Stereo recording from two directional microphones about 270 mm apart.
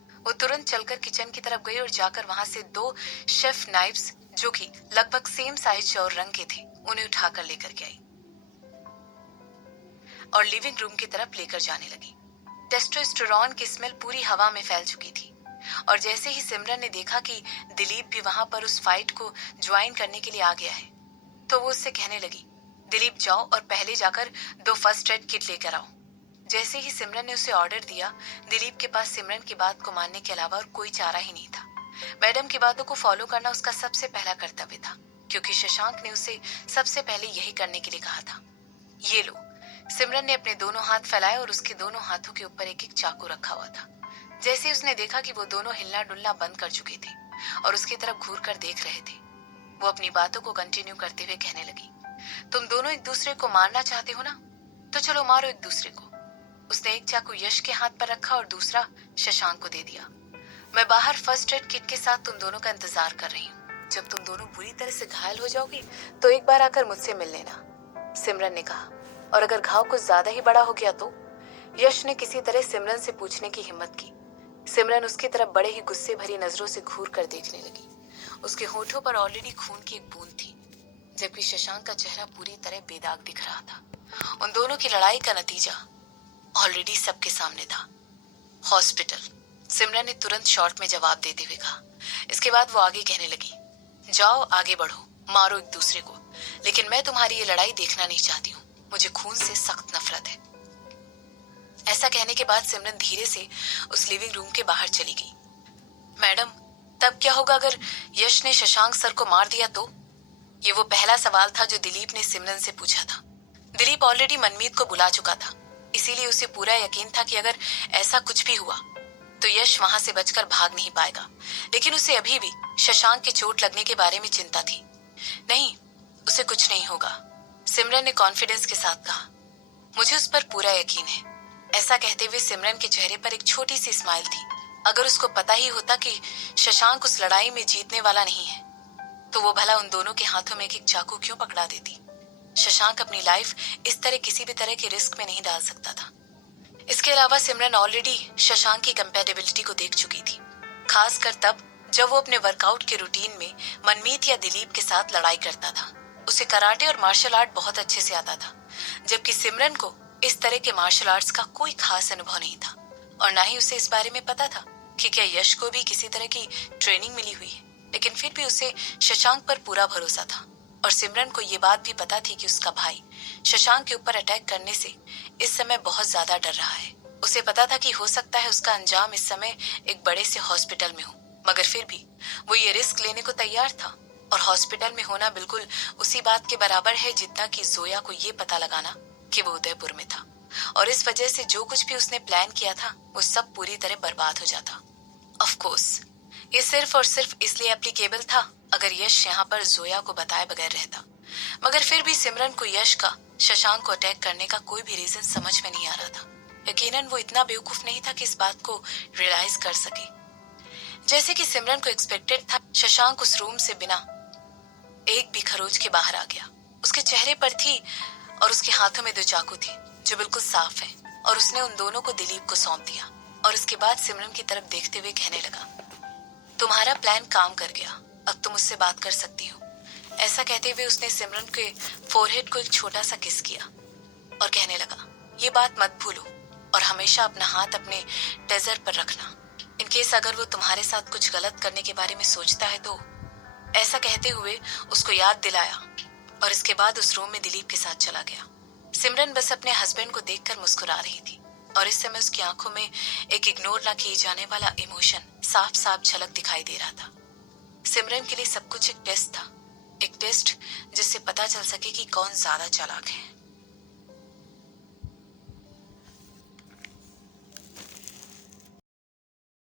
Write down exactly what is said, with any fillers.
वो तुरंत चलकर किचन की तरफ गई और जाकर वहां से दो शेफ नाइफ्स जो कि लगभग सेम साइज और रंग के थे उन्हें उठाकर लेकर के आई और लिविंग रूम की तरफ लेकर जाने लगी। टेस्टोस्टेरोन की स्मेल पूरी हवा में फैल चुकी थी और जैसे ही सिमरन ने देखा कि दिलीप भी वहां पर उस फाइट को ज्वाइन करने के लिए आ गया है तो वो उससे कहने लगी, दिलीप जाओ और पहले जाकर दो फर्स्ट एड किट लेकर आओ। जैसे ही सिमरन ने उसे ऑर्डर दिया, दिलीप के पास सिमरन की बात को मानने के अलावा और कोई चारा ही नहीं था। मैडम की बातों को फॉलो करना उसका सबसे पहला कर्तव्य था क्योंकि शशांक ने उसे सबसे पहले यही करने के लिए कहा था। ये लो। सिमरन ने अपने दोनों हाथ फैलाए और उसके दोनों हाथों के ऊपर एक एक चाकू रखा हुआ था। जैसे ही उसने देखा कि वो दोनों हिलना डुलना बंद कर चुके थे और उसकी तरफ घूर कर देख रहे थे, वो अपनी बातों को कंटिन्यू करते हुए कहने लगी, तुम दोनों एक दूसरे को मारना चाहते हो ना, तो चलो मारो एक दूसरे को। उसने एक चाकू यश के हाथ पर रखा और दूसरा शशांक को दे दिया। मैं बाहर फर्स्ट एड किट के साथ तुम दोनों का इंतजार कर रही हूँ। जब तुम दोनों बुरी तरह से घायल हो जाओगे तो एक बार आकर मुझसे मिल लेना, सिमरन ने कहा। और अगर घाव कुछ ज्यादा ही बड़ा हो गया तो? यश ने किसी तरह सिमरन से पूछने की हिम्मत की। सिमरन उसकी तरफ बड़े ही गुस्से भरी नजरों से घूर कर देखने लगी। उसके होठों पर ऑलरेडी खून की एक बूंद थी, जबकि शशांक का चेहरा पूरी तरह बेदाग दिख रहा था। उन दोनों की लड़ाई का नतीजा ऑलरेडी सबके सामने था। हॉस्पिटल, सिमरन ने तुरंत शॉर्ट में जवाब देते हुए कहा। इसके बाद वो आगे कहने लगी, जाओ आगे बढ़ो, मारो एक दूसरे को, लेकिन मैं तुम्हारी ये लड़ाई देखना नहीं चाहती हूँ। मुझे खून से सख्त नफरत है। ऐसा कहने के बाद सिमरन धीरे से उस लिविंग रूम के बाहर चली गई। मैडम, तब क्या होगा अगर यश ने शशांक सर को मार दिया तो? ये वो पहला सवाल था जो दिलीप ने सिमरन से पूछा था। दिलीप ऑलरेडी मनमीत को बुला चुका था, इसीलिए उसे पूरा यकीन था कि अगर ऐसा कुछ भी हुआ तो यश वहां से बचकर भाग नहीं पाएगा। लेकिन उसे अभी भी शशांक के चोट लगने के बारे में चिंता थी। नहीं, उसे कुछ नहीं होगा, सिमरन ने कॉन्फिडेंस के साथ कहा। मुझे उस पर पूरा यकीन है। ऐसा कहते हुए सिमरन के चेहरे पर एक छोटी सी स्माइल थी। अगर उसको पता ही होता कि शशांक उस लड़ाई में जीतने वाला नहीं है तो वो भला उन दोनों के हाथों में एक एक चाकू क्यों पकड़ा देती? शशांक अपनी लाइफ इस तरह किसी भी तरह के रिस्क में नहीं डाल सकता था। इसके अलावा सिमरन ऑलरेडी शशांक की कंपैटिबिलिटी को देख चुकी थी, खासकर तब जब वो अपने वर्कआउट के रूटीन में मनमीत या दिलीप के साथ लड़ाई करता था। उसे कराटे और मार्शल आर्ट बहुत अच्छे से आता था, जबकि सिमरन को इस तरह के मार्शल आर्ट्स का कोई खास अनुभव नहीं था और ना ही उसे इस बारे में पता था कि क्या यश को भी किसी तरह की ट्रेनिंग मिली हुई है। लेकिन फिर भी उसे शशांक पर पूरा भरोसा था और सिमरन को ये बात भी पता थी कि उसका भाई शशांक के ऊपर अटैक करने से इस समय बहुत ज्यादा डर रहा है। उसे पता था कि हो सकता है उसका अंजाम इस समय एक बड़े से हॉस्पिटल में हो, मगर फिर भी वो ये रिस्क लेने को तैयार था। और हॉस्पिटल में होना बिल्कुल उसी बात के बराबर है जितना कि जोया को ये पता लगाना कि वो उदयपुर में था और इस वजह से जो कुछ भी उसने प्लान किया था वो सब पूरी तरह बर्बाद हो जाता। ऑफ कोर्स ये सिर्फ और सिर्फ इसलिए एप्लीकेबल था अगर यश यहाँ पर जोया को बताए बगैर रहता, मगर फिर भी सिमरन को यश का शशांक को अटैक करने का कोई भी रीजन समझ में नहीं आ रहा था। यकीनन वो इतना बेवकूफ नहीं था कि इस बात को रियलाइज कर सके। जैसे कि सिमरन को एक्सपेक्टेड था, शशांक उस रूम से बिना एक भी खरोच के बाहर आ गया। उसके चेहरे पर थी और उसके हाथों में दो चाकू थे जो बिल्कुल साफ है और उसने उन दोनों को दिलीप को सौंप दिया और उसके बाद सिमरन की तरफ देखते हुए कहने लगा, तुम्हारा प्लान काम कर गया, अब तुम उससे बात कर सकती हो। ऐसा कहते हुए उसने सिमरन के फोरहेड को एक छोटा सा किस किया और कहने लगा, ये बात मत भूलो और हमेशा अपना हाथ अपने टेजर पर रखना, इन केस अगर वो तुम्हारे साथ कुछ गलत करने के बारे में सोचता है तो। ऐसा कहते हुए उसको याद दिलाया और इसके बाद उस रूम में दिलीप के साथ चला गया। सिमरन बस अपने हस्बैंड को देखकर मुस्कुरा रही थी और इस समय उसकी आंखों में एक इग्नोर ना किए जाने वाला इमोशन साफ साफ झलक दिखाई दे रहा था। सिमरन के लिए सब कुछ एक टेस्ट था, एक टेस्ट जिससे पता चल सके कि कौन ज्यादा चालाक है।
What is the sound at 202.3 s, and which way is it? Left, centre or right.
A woman's voice, left.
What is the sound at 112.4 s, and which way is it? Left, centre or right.
A woman's voice, left.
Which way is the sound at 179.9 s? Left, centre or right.
Left.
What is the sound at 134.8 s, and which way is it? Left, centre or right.
A woman's voice, left.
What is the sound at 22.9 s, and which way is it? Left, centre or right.
A woman's voice, left.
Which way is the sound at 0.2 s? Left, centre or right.
Left.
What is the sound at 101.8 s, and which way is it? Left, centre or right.
A woman's voice, left.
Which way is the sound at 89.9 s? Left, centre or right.
Left.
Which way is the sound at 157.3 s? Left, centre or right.
Left.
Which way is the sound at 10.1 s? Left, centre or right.
Left.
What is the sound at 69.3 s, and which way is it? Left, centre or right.
A woman's voice, left.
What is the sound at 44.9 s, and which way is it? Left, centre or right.
A woman's voice, left.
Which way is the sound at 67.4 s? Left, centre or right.
Left.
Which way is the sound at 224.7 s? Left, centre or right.
Left.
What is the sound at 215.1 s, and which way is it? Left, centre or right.
A woman's voice, left.